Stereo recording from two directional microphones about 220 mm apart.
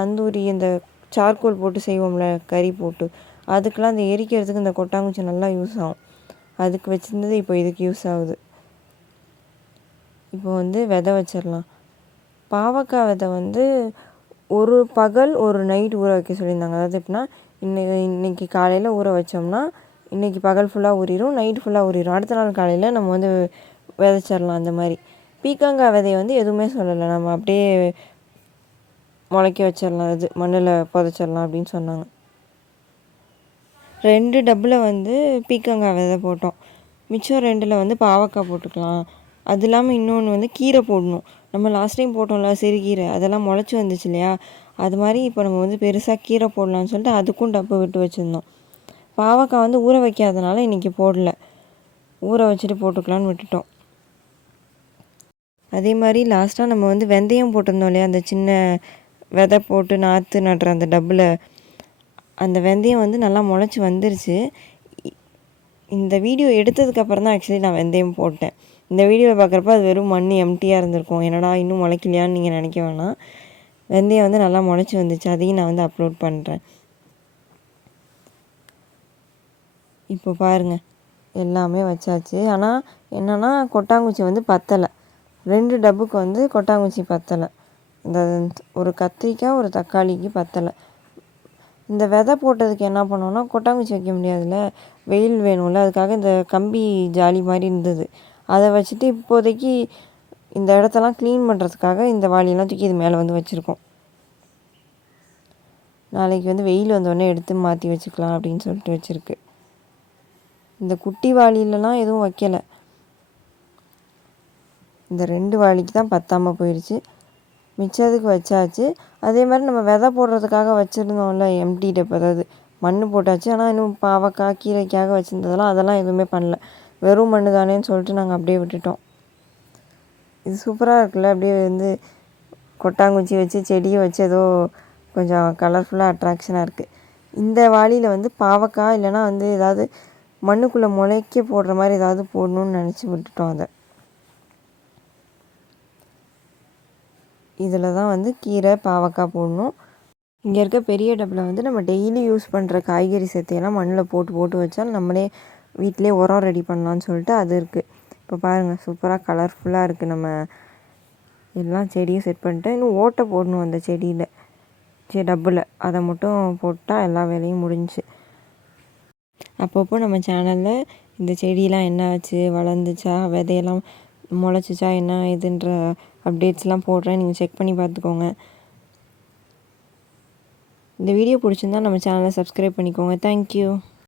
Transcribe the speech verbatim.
தந்தூரி இந்த சார்கோல் போட்டு செய்வோம்ல கறி போட்டு, அதுக்கெலாம் அந்த எரிக்கிறதுக்கு இந்த கொட்டாங்குச்சி நல்லா யூஸ் ஆகும். அதுக்கு வச்சுருந்தது இப்போ இதுக்கு யூஸ் ஆகுது. இப்போ வந்து விதை வச்சிடலாம். பாவக்காய் விதை வந்து ஒரு பகல் ஒரு நைட் ஊற வைக்க சொல்லியிருந்தாங்க. அதாவது எப்படின்னா இன்னைக்கு இன்றைக்கி காலையில் ஊற வச்சோம்னா இன்றைக்கி பகல் ஃபுல்லாக ஊறிடும், நைட் ஃபுல்லாக ஊறிடும். அடுத்த நாள் காலையில் நம்ம வந்து விதைச்சிடலாம். அந்த மாதிரி பீக்கங்காய் விதையை வந்து எதுவுமே சொல்லலை, நம்ம அப்படியே முளைக்க வச்சிடலாம், அது மண்ணில் புதைச்சிடலாம் அப்படின்னு சொன்னாங்க. ரெண்டு டப்பில் வந்து பீக்கங்காய் விதை போட்டோம், மிச்சம் ரெண்டில் வந்து பாவக்காய் போட்டுக்கலாம். அது இல்லாமல் இன்னொன்று வந்து கீரை போடணும். நம்ம லாஸ்ட் டைம் போட்டோம்ல சிறுகீரை, அதெல்லாம் முளைச்சி வந்துச்சு இல்லையா, அது மாதிரி இப்போ நம்ம வந்து பெருசாக கீரை போடலான்னு சொல்லிட்டு அதுக்கும் டப்பு விட்டு வச்சுருந்தோம். பாவக்காய் வந்து ஊற வைக்காதனால இன்றைக்கி போடலை, ஊற வச்சுட்டு போட்டுக்கலான்னு விட்டுட்டோம். அதே மாதிரி லாஸ்ட்டாக நம்ம வந்து வெந்தயம் போட்டிருந்தோம் இல்லையா, அந்த சின்ன விதை போட்டு நாற்று நடுற அந்த டப்பில், அந்த வெந்தயம் வந்து நல்லா முளைச்சி வந்துருச்சு. இந்த வீடியோ எடுத்ததுக்கப்புறம் தான் ஆக்சுவலி நான் வெந்தயம் போட்டேன். இந்த வீடியோவை பார்க்குறப்ப அது வெறும் மண் எம்டியாக இருந்திருக்கும், என்னடா இன்னும் முளைக்கலையான்னு நீங்கள் நினைக்க வேணாம். வெந்தயம் வந்து நல்லா முளைச்சி வந்துச்சு, அதையும் நான் வந்து அப்லோட் பண்ணுறேன். இப்போ பாருங்கள் எல்லாமே வச்சாச்சு. ஆனால் என்னென்னா கொட்டாங்குச்சி வந்து பத்தலை, ரெண்டு டப்புக்கு வந்து கொட்டாங்குச்சி பத்தலை. இந்த ஒரு கத்திரிக்காய் ஒரு தக்காளிக்கு பத்தலை. இந்த விதை போட்டதுக்கு என்ன பண்ணோன்னா கொட்டாங்குச்சி வைக்க முடியாதுல்ல, வெயில் வேணும்ல, அதுக்காக இந்த கம்பி ஜாலி மாதிரி இருந்தது, அதை வச்சுட்டு இப்போதைக்கு இந்த இடத்தெல்லாம் க்ளீன் பண்ணுறதுக்காக இந்த வாளியெல்லாம் தூக்கி இது மேலே வந்து வச்சுருக்கோம். நாளைக்கு வந்து வெயில் வந்தோடனே எடுத்து மாற்றி வச்சுக்கலாம் அப்படின்னு சொல்லிட்டு வச்சுருக்கு. இந்த குட்டி வாளியிலலாம் எதுவும் வைக்கலை, இந்த ரெண்டு வாளிக்கு தான் பத்தாமல் போயிடுச்சு, மிச்சதுக்கு வச்சாச்சு. அதே மாதிரி நம்ம விதை போடுறதுக்காக வச்சுருந்தோம்ல எம்டி டப், அதாவது மண் போட்டாச்சு. ஆனால் இன்னும் பாவக்காய் கீரைக்காக வச்சுருந்ததெல்லாம் அதெல்லாம் எதுவுமே பண்ணல, வெறும் மண் தானேன்னு சொல்லிட்டு நாங்கள் அப்படியே விட்டுட்டோம். இது சூப்பராக இருக்குல்ல, அப்படியே வந்து கொட்டாங்குச்சி வச்சு செடியை வச்சு ஏதோ கொஞ்சம் கலர்ஃபுல்லாக அட்ராக்ஷனாக இருக்குது. இந்த வாளியில் வந்து பாவக்காய் இல்லைனா வந்து ஏதாவது மண்ணுக்குள்ளே முளைக்க போடுற மாதிரி ஏதாவது போடணும்னு நினச்சி விட்டுட்டோம். அதை இதில் தான் வந்து கீரை பாவக்காய் போடணும். இங்கே இருக்க பெரிய டப்பில் வந்து நம்ம டெய்லி யூஸ் பண்ணுற காய்கறி சத்தையெல்லாம் மண்ணில் போட்டு போட்டு வச்சால் நம்மளே வீட்டிலே உரம் ரெடி பண்ணலான்னு சொல்லிட்டு அது இருக்குது. இப்போ பாருங்கள் சூப்பராக கலர்ஃபுல்லாக இருக்குது. நம்ம எல்லாம் செடியும் செட் பண்ணிட்டேன். இன்னும் ஓட்டை போடணும் அந்த செடியில், சரி டப்பில், அதை மட்டும் போட்டால் எல்லா வேலையும் முடிஞ்சிச்சு. அப்பப்போ நம்ம சேனலில் இந்த செடியெலாம் என்ன ஆச்சு, வளர்ந்துச்சா, விதையெல்லாம் முளைச்சிச்சா, என்ன இதுன்ற அப்டேட்ஸ்லாம் போடுறேன், நீங்கள் செக் பண்ணி பார்த்துக்கோங்க. இந்த வீடியோ பிடிச்சிருந்தா நம்ம சேனலை சப்ஸ்கிரைப் பண்ணிக்கோங்க. தேங்க்யூ.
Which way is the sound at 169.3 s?
35° left (ahead or behind).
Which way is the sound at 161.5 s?
10° left (ahead or behind).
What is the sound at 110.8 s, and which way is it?
Speech, 20° left (ahead or behind).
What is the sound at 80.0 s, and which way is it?
Speech, 30° left (ahead or behind).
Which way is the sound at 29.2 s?
20° left (ahead or behind).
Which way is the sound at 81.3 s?
20° left (ahead or behind).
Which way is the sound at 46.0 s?
30° left (ahead or behind).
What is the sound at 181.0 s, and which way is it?
Speech, 25° left (ahead or behind).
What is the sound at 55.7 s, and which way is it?
Speech, 40° left (ahead or behind).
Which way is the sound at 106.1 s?
20° left (ahead or behind).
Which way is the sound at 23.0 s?
25° left (ahead or behind).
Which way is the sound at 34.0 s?
35° left (ahead or behind).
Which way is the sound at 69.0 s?
30° left (ahead or behind).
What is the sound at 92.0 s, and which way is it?
Speech, 20° left (ahead or behind).